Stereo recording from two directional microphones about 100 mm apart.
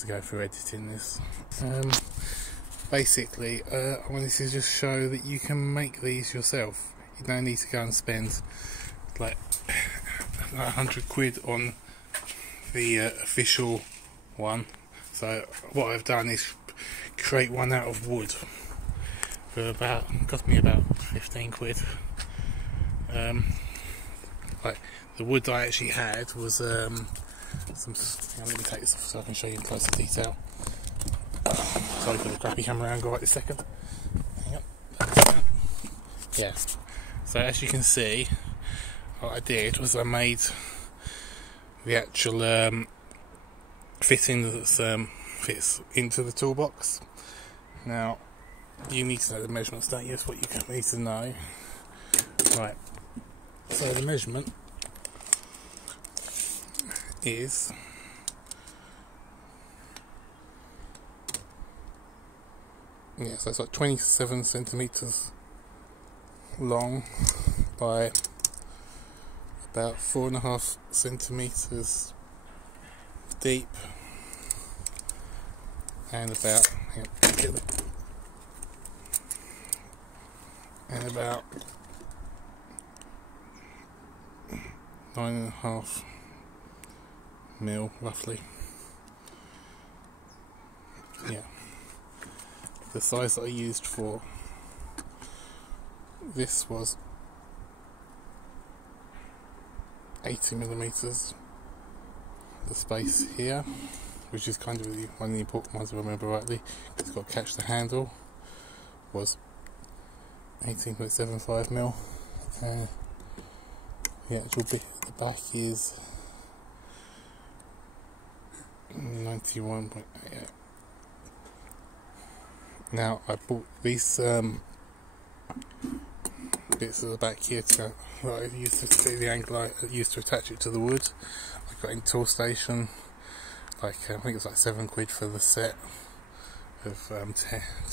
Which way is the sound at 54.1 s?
50° left (ahead or behind).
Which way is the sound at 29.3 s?
55° right (ahead or behind).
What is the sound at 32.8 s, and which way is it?
Speech, 5° left (ahead or behind).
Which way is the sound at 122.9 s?
15° left (ahead or behind).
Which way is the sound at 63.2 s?
10° left (ahead or behind).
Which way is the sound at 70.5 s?
Centre (ahead or behind).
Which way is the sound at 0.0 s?
35° left (ahead or behind).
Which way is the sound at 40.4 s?
Centre (ahead or behind).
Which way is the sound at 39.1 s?
20° left (ahead or behind).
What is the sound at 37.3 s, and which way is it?
Speech, 15° left (ahead or behind).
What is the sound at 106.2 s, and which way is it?
Speech, 15° left (ahead or behind).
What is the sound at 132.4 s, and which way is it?
Speech, 55° left (ahead or behind).